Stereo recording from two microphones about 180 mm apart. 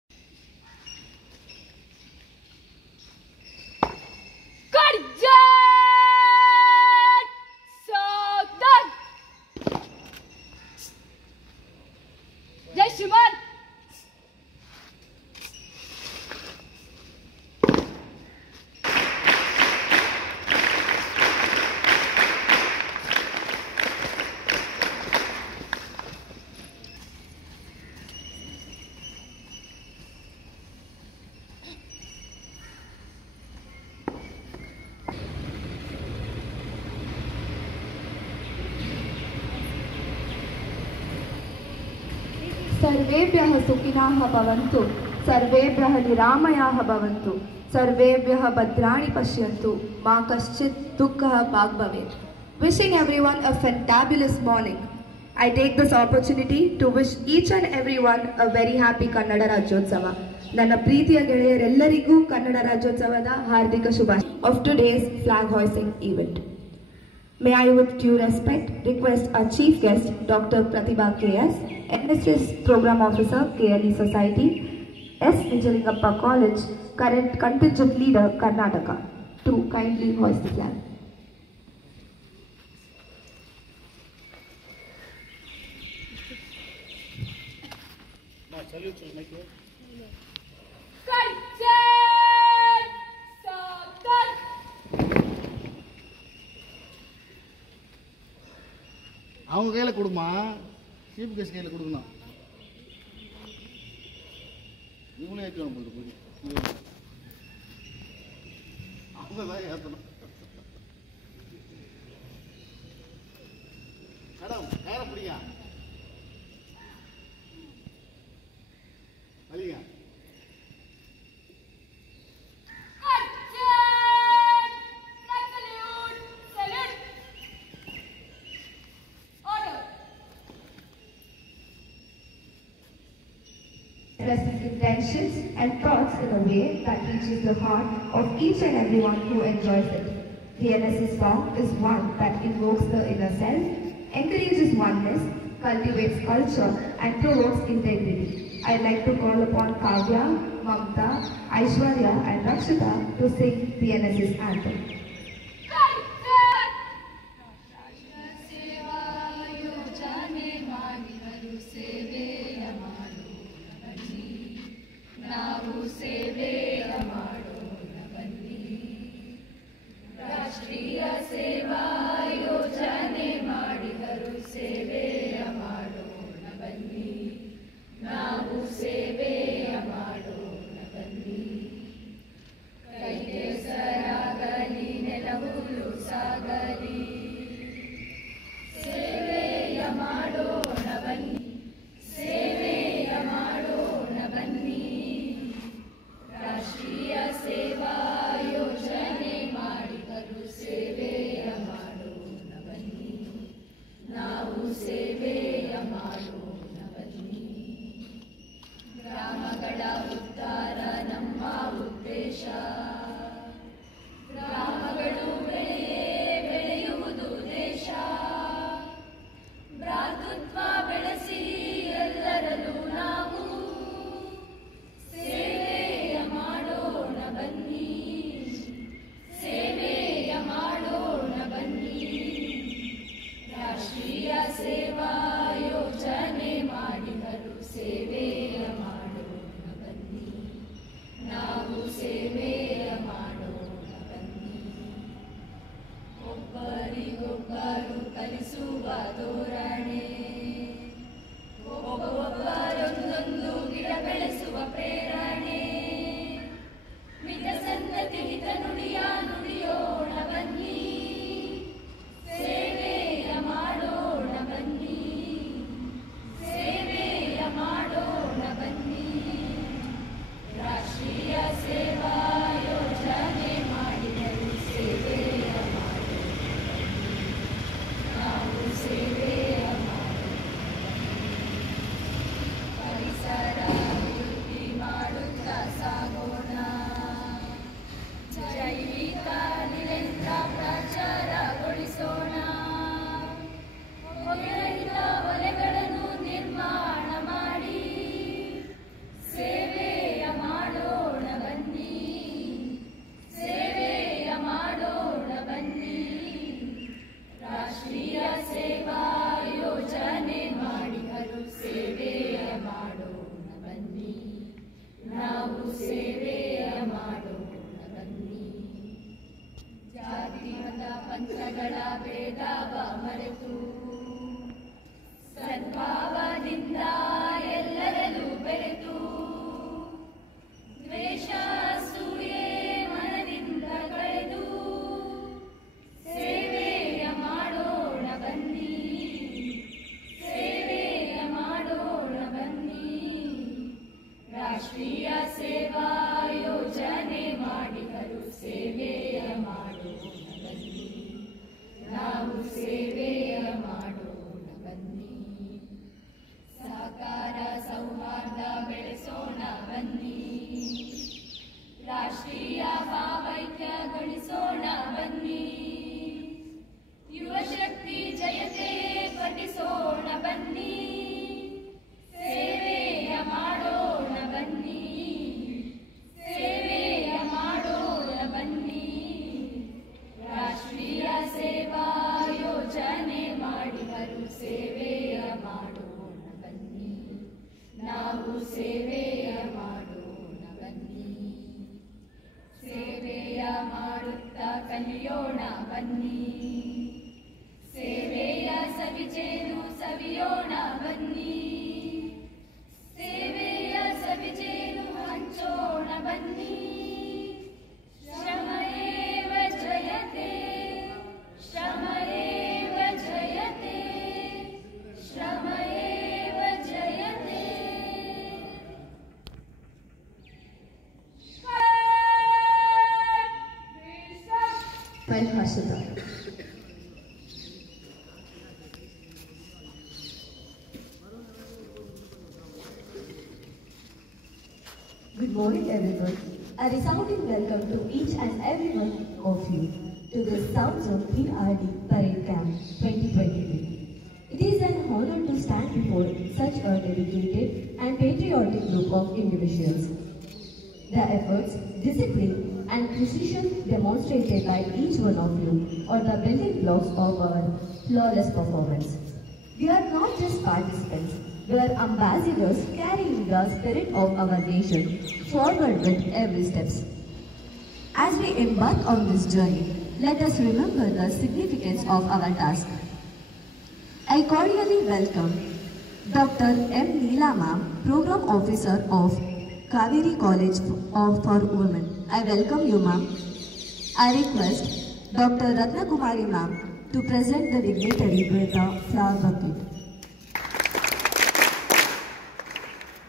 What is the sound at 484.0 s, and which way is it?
A woman's voice, centre (ahead or behind).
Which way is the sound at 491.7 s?
40° left (ahead or behind).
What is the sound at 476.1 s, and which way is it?
A woman's voice, centre (ahead or behind).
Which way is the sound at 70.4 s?
30° right (ahead or behind).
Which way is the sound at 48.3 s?
15° right (ahead or behind).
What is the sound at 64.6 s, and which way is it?
A woman's voice, 30° right (ahead or behind).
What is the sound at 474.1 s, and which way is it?
A woman's voice, 5° right (ahead or behind).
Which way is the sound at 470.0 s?
5° right (ahead or behind).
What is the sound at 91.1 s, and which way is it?
Speech, 15° right (ahead or behind).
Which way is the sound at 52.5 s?
40° right (ahead or behind).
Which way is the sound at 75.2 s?
10° left (ahead or behind).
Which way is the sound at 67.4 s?
35° right (ahead or behind).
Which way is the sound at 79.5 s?
25° left (ahead or behind).